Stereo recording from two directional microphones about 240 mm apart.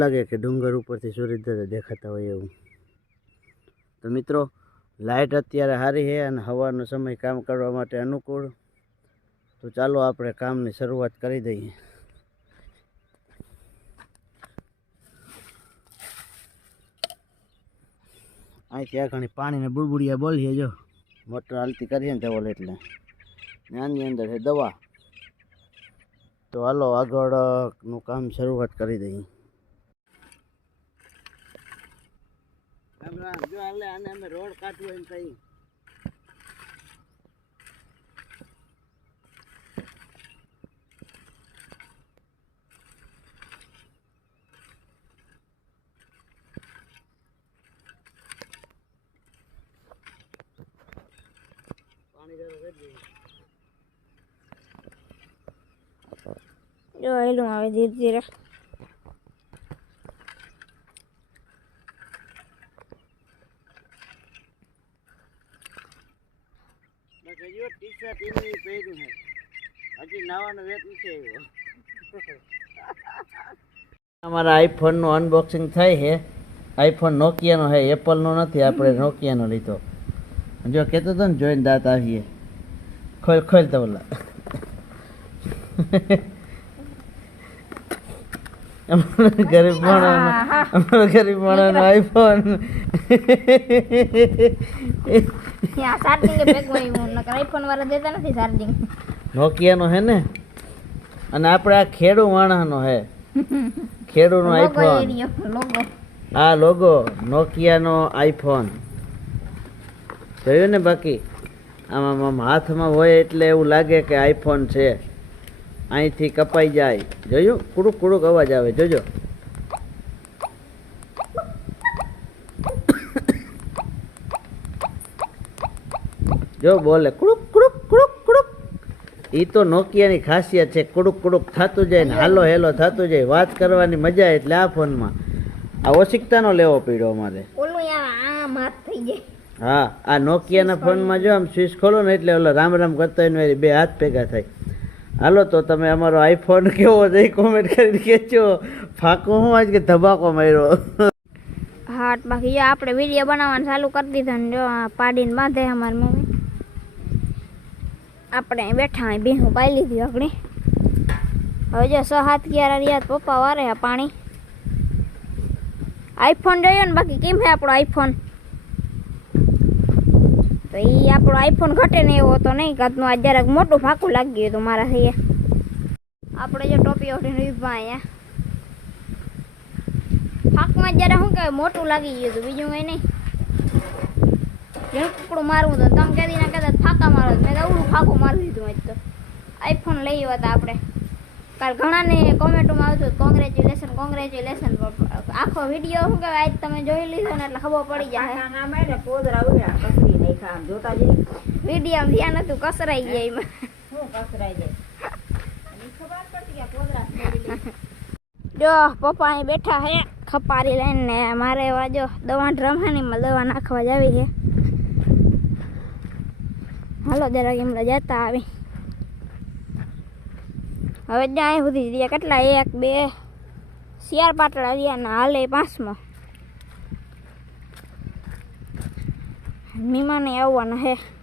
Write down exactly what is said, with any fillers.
લાગે કે ડુંગર ઉપરથી સૂર્યદાદા દેખાતા હોય એવું. તો મિત્રો લાઇટ અત્યારે સારી છે અને સવારનો સમય કામ કરવા માટે અનુકૂળ. તો ચાલો આપણે કામની શરૂઆત કરી દઈએ. અહીંથી આ ઘણી પાણીને બુડબુડિયા બોલીએ, જો મોટર હાલતી કરીએ ને ધવલ એટલે આની અંદર છે દવા. તો હાલો આગળનું કામ શરૂઆત કરી દઈએ. જો હાલે આને અમે રોડ કાઢવું એમ કહીએ. જો એલું આવે ધીરે ધીરે. ટી શર્ટ એની પહેર્યું છે, હજી નાવાનો વેત નથી આવ્યો. અમારા આઈફોનનું અનબોક્સિંગ થાય છે. આઈફોન નોકિયાનો છે, એપલનો નથી, આપણે નોકિયાનો લીધો. જો કહેતો હતો ને જોઈને દાંત આવીએ. ખોલ ખોલ તો ઓલા ગરીબ માણસનો ગરીબ માણસનો આઈફોન. નોકિયાનો હે ને, અને આપણે આ ખેડૂ માણસનો હે, ખેડૂનો આઈફોન. આ લોગો નોકિયાનો આઈફોન જોયું ને. બાકી આમાં આમ હાથમાં હોય એટલે એવું લાગે કે આઈફોન છે. અહીંથી કપાઈ જાય, જોયું કુડુક કુડુક અવાજ આવે, જોજો. જો બોલે કુડુક કુડુક કુડુક કુડુક. એ તો નોકિયાની ખાસિયત છે, કુડુક કુડુક થતું જાય ને હાલો હેલો થતું જાય. વાત કરવાની મજા એટલે આ ફોનમાં આ ઓશિકતાનો લેવો પડ્યો અમારે. હા, આ નોકિયાના ફોનમાં જો આમ સ્વિચ ખોલો ને એટલે ઓલો રામ રામ કરતા હોય બે હાથ ભેગા થાય. હાલો તો તમે અમારો આઈફોન કેવો છે કોમેન્ટ કરીને કહેજો. ફાંકો હું આજ કે ધબાકો માર્યો. હા, બાકી જો આપણે વિડીયો બનાવવાનું ચાલુ કરી દીધા ને જો પાડીને બાંધે અમારી મમ્મી. આપણે બેઠા હોય ભીહું પાઈ લીધી આપણે. હવે જો સો હાથ ક્યારે રહ્યા પપ્પા વારે પાણી. આઈફોન જોયો ને, બાકી કેમ છે આપણો આઈફોન? તો એ આપણો આઈફોન ઘટે ને એવો તો નહીં. કાતનું આ જરાક મોટું ફાંકું લાગી ગયું હતું મારાથી. આપણે જો ટોપી ઓઢીને ઉભા અહીંયા ફાંકમાં જરા શું કહેવાય મોટું લાગી ગયું હતું, બીજું કંઈ નહીં. જેનું કુકડું મારવું હતું તમે કદી ના કદાચ ફાંકા મારો મેં અવડું ફાંકું મારી દીધું. આજ તો આઈફોન લઈ આવ્યા હતા આપણે. કાલ ઘણાને કોમેન્ટમાં આવતું કોંગ્રેચ્યુલેશન કોંગ્રેચ્યુલેશન. આખો વિડીયો શું કહેવાય આજ તમે જોઈ લીધો ને એટલે ખબર પડી જાય. વિડીયો ધ્યાન હતું કસરાઈ ગયા એમાં. જો પપ્પા અહીં બેઠા હે ખપારી લઈને ને મારે જો દવા રમાણીમાં દવા નાખવા જ આવી છે. હાલો જરાક એમને જતા આવી. હવે જ્યાં સુધી રહ્યા કેટલા એક બે શિયાર પાટડા રહ્યા ને હાલે પાંચમાં મીમાને આવવાના હે.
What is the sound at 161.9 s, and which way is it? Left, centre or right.
Speech, centre.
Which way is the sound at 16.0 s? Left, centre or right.
Left.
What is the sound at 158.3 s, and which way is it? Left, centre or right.
A man's voice, centre.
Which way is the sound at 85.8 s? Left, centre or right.
Centre.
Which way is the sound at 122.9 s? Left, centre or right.
Centre.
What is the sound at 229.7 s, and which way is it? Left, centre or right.
Speech, centre.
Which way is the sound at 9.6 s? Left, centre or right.
Centre.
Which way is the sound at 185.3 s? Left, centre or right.
Centre.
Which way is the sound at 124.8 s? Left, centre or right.
Left.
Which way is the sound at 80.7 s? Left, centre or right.
Centre.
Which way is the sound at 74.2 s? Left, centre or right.
Centre.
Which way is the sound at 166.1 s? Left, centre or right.
Centre.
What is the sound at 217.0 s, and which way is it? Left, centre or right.
Speech, centre.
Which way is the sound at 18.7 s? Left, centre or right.
Centre.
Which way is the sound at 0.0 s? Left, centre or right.
Centre.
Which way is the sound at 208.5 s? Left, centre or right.
Centre.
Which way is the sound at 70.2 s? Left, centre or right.
Centre.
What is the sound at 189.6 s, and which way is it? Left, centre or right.
A woman's voice, centre.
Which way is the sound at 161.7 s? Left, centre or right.
Centre.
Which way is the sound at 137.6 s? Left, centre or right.
Right.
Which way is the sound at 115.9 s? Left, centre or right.
Centre.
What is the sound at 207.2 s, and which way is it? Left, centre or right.
Snake, centre.